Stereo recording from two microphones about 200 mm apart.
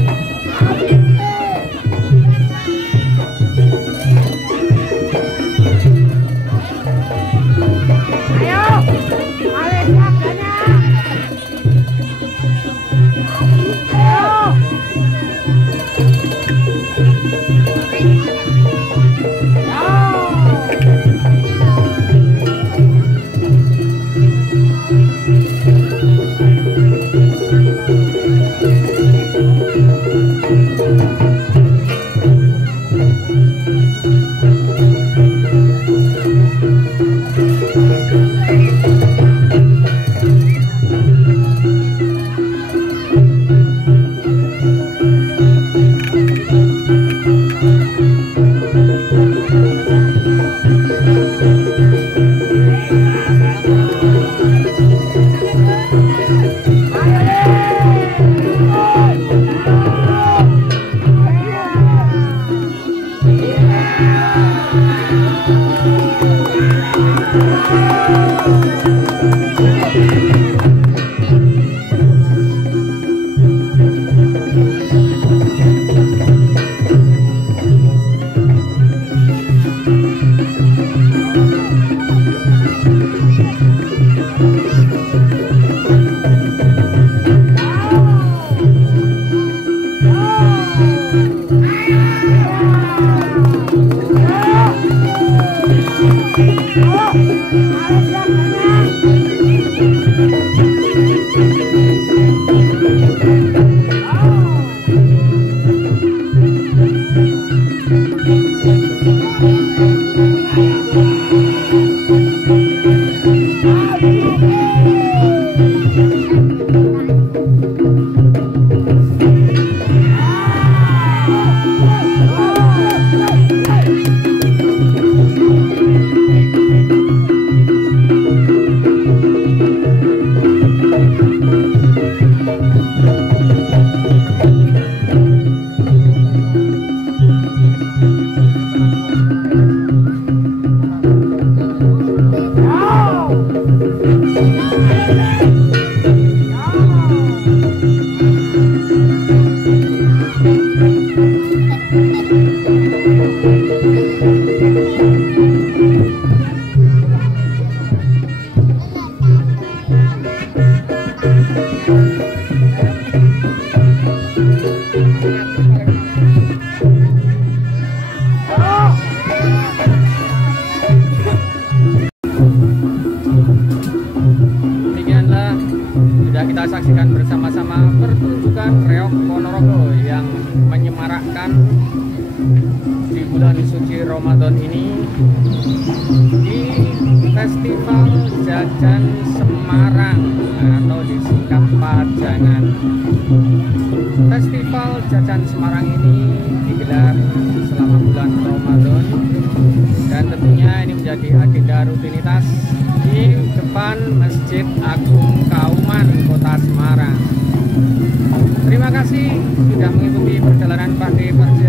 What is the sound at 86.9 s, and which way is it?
Music, 50° right (ahead or behind).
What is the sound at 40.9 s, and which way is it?
Music, 50° right (ahead or behind).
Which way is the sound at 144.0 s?
50° right (ahead or behind).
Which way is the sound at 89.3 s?
50° right (ahead or behind).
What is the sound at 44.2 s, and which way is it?
Music, 50° right (ahead or behind).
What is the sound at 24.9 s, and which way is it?
Music, 45° right (ahead or behind).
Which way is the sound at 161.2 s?
50° right (ahead or behind).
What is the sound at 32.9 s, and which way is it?
Music, 50° right (ahead or behind).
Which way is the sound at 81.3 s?
45° right (ahead or behind).